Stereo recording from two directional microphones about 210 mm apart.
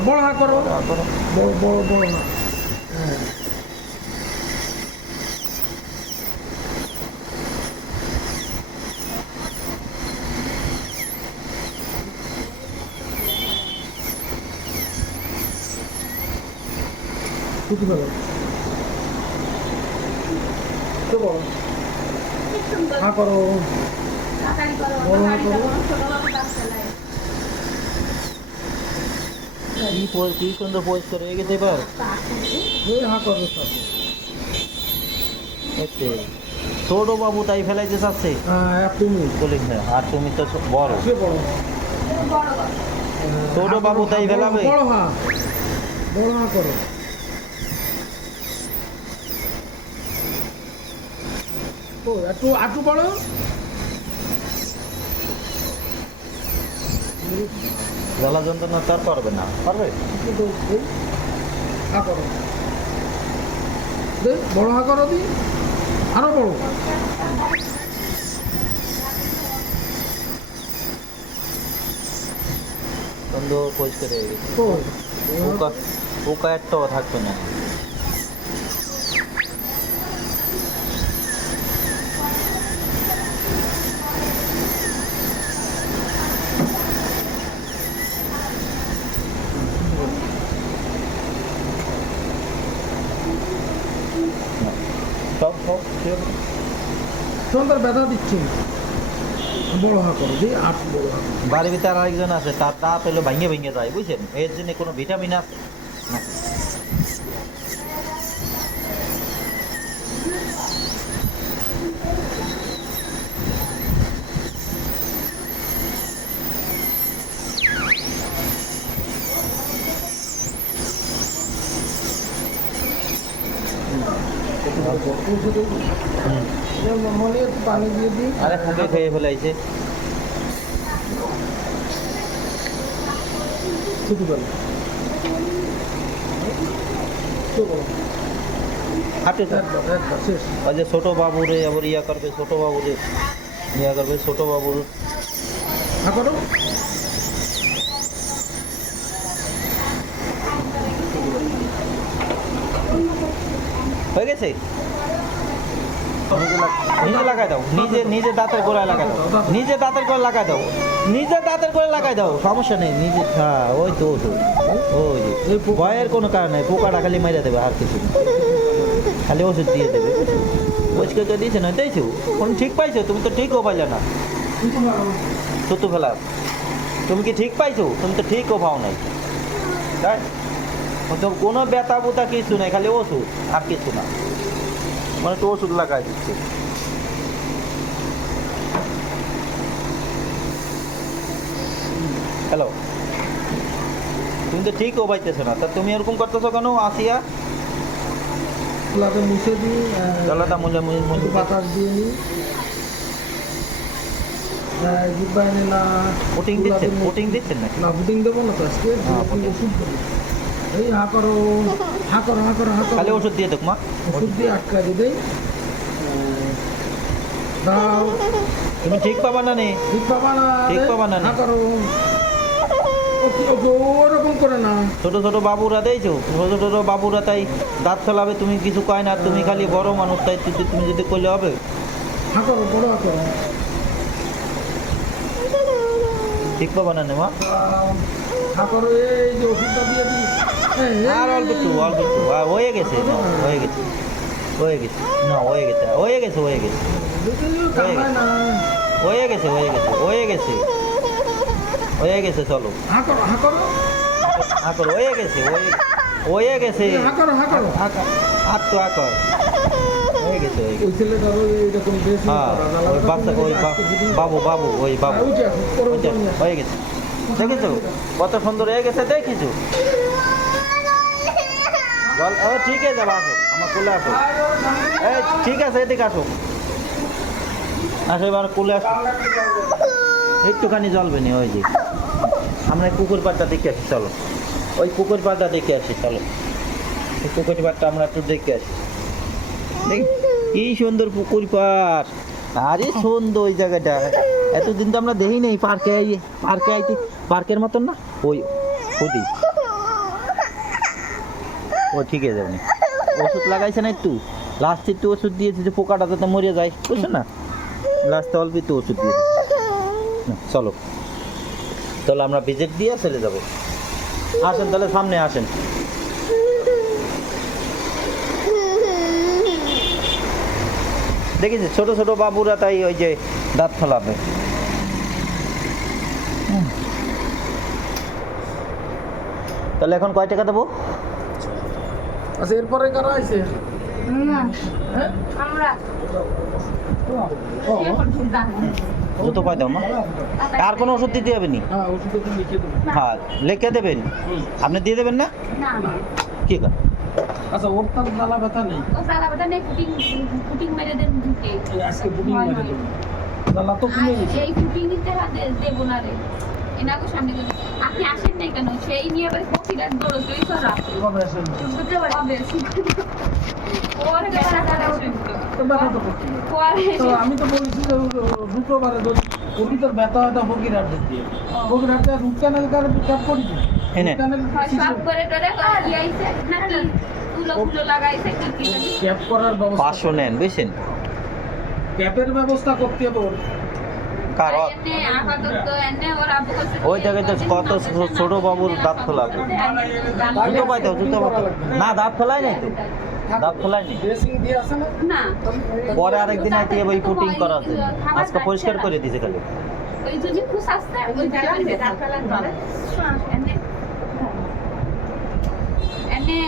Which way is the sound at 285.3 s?
30° right (ahead or behind).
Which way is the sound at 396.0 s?
35° right (ahead or behind).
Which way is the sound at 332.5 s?
25° right (ahead or behind).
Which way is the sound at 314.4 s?
25° right (ahead or behind).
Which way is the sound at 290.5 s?
40° right (ahead or behind).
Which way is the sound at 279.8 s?
25° right (ahead or behind).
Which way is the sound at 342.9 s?
40° right (ahead or behind).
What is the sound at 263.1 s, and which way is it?
A man's voice, 30° right (ahead or behind).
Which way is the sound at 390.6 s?
30° right (ahead or behind).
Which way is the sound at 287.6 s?
30° right (ahead or behind).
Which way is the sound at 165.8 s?
30° right (ahead or behind).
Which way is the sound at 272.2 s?
15° right (ahead or behind).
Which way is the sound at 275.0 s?
40° right (ahead or behind).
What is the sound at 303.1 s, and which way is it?
Speech, 25° right (ahead or behind).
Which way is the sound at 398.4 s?
35° right (ahead or behind).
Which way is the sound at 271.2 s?
25° right (ahead or behind).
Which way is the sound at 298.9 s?
30° right (ahead or behind).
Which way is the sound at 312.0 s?
40° right (ahead or behind).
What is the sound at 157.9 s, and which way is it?
Speech, 30° right (ahead or behind).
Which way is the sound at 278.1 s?
25° right (ahead or behind).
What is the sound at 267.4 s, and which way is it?
Speech, 15° right (ahead or behind).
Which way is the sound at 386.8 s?
25° right (ahead or behind).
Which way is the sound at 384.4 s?
40° right (ahead or behind).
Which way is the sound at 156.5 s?
20° right (ahead or behind).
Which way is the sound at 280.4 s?
45° right (ahead or behind).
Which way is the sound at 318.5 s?
65° right (ahead or behind).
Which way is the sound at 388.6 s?
15° right (ahead or behind).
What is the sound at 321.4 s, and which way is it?
Speech, 40° right (ahead or behind).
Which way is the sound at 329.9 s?
30° right (ahead or behind).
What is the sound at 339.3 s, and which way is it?
A man's voice, 35° right (ahead or behind).